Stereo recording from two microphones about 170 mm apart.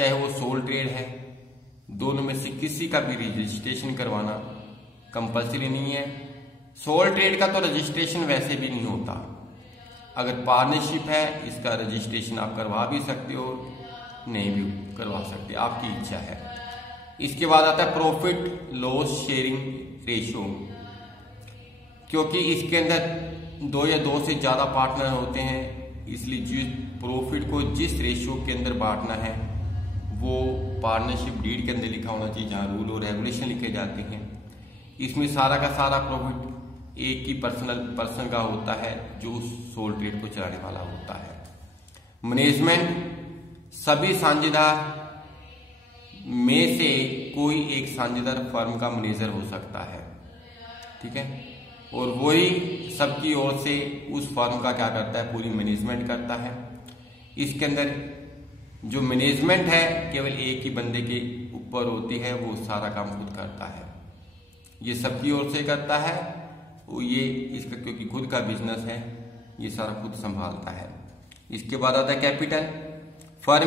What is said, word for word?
चाहे वो soul trade है, दोनों में से किसी का भी रजिस्ट्रेशन करवाना कंपलसरी नहीं है। सोल ट्रेड का तो रजिस्ट्रेशन वैसे भी नहीं होता। अगर पार्टनरशिप है इसका रजिस्ट्रेशन आप करवा भी सकते हो, नहीं भी करवा सकते, आपकी इच्छा है। इसके बाद आता है प्रॉफिट लॉस शेयरिंग रेशियो। क्योंकि इसके अंदर दो या दो से ज्यादा पार्टनर होते हैं, इसलिए जिस प्रॉफिट को जिस रेशियो के अंदर बांटना है वो पार्टनरशिप डीड के अंदर लिखा होना चाहिए, जहां रूल और रेगुलेशन लिखे जाते हैं। इसमें सारा का सारा प्रॉफिट एक ही पर्सनल पर्सन का होता है जो सोल ट्रेड को चलाने वाला होता है। मैनेजमेंट सभी साझेदार में से कोई एक साझेदार फर्म का मैनेजर हो सकता है, ठीक है, और वही सबकी ओर से उस फर्म का क्या करता है, पूरी मैनेजमेंट करता है। इसके अंदर जो मैनेजमेंट है केवल एक ही बंदे के ऊपर होती है, वो सारा काम खुद करता है, ये सबकी ओर से करता है, वो ये इसका क्योंकि खुद का बिजनेस है ये सारा खुद संभालता है। इसके बाद आता है कैपिटल। फर्म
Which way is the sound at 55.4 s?
15° left (ahead or behind).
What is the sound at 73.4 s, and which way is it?
Music, 10° left (ahead or behind).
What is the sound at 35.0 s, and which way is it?
A man's voice, 15° left (ahead or behind).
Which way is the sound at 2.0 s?
10° left (ahead or behind).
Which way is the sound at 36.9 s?
15° left (ahead or behind).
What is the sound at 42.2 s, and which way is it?
A man's voice, 15° left (ahead or behind).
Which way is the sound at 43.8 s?
15° left (ahead or behind).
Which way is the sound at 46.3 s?
15° left (ahead or behind).